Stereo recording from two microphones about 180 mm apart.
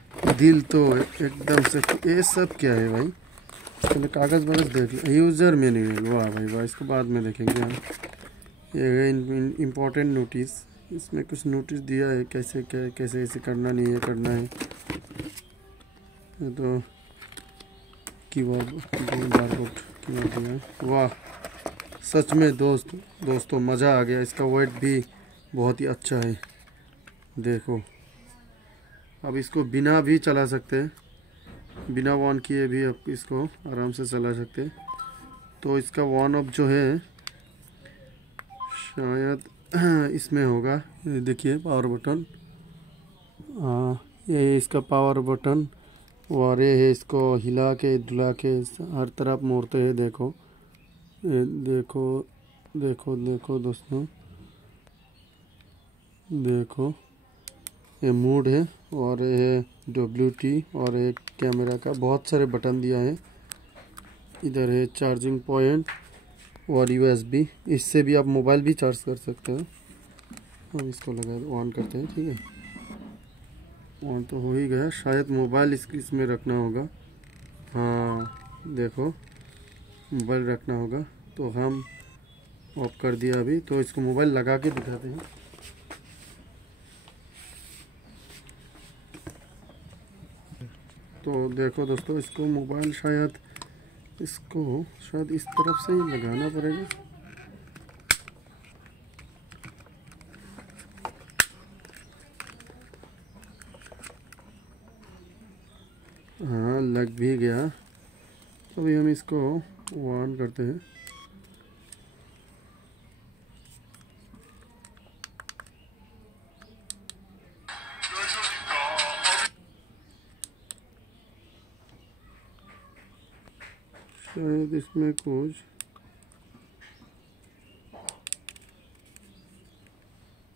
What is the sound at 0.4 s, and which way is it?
Speech, 90° right.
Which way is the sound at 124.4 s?
90° right.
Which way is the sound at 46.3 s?
45° right (ahead or behind).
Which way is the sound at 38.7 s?
80° right.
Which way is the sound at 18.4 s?
70° right (ahead or behind).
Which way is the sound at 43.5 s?
20° right (ahead or behind).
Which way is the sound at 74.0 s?
75° right (ahead or behind).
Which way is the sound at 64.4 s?
55° right (ahead or behind).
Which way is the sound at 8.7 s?
75° right (ahead or behind).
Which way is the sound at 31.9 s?
90° right.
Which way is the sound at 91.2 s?
90° right.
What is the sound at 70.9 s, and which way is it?
Speech, 65° right (ahead or behind).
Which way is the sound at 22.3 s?
90° right.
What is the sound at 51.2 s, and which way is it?
Speech, 35° right (ahead or behind).